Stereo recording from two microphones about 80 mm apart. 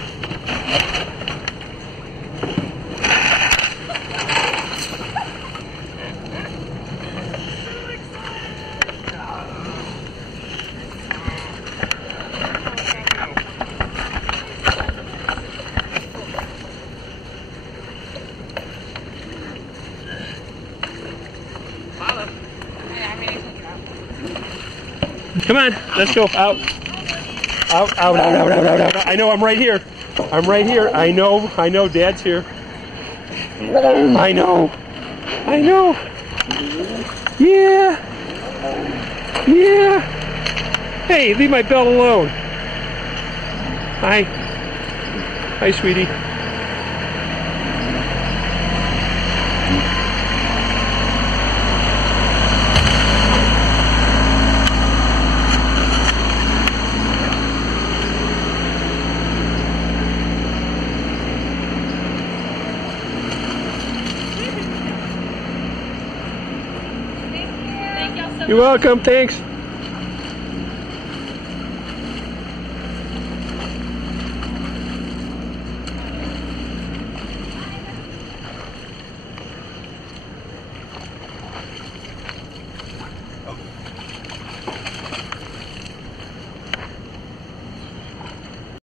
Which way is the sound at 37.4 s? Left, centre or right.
Right.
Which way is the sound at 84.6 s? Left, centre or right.
Centre.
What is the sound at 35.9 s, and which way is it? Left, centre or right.
Rowboat, centre.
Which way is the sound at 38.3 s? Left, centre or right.
Centre.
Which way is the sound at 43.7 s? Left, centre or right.
Centre.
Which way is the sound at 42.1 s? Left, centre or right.
Centre.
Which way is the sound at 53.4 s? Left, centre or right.
Left.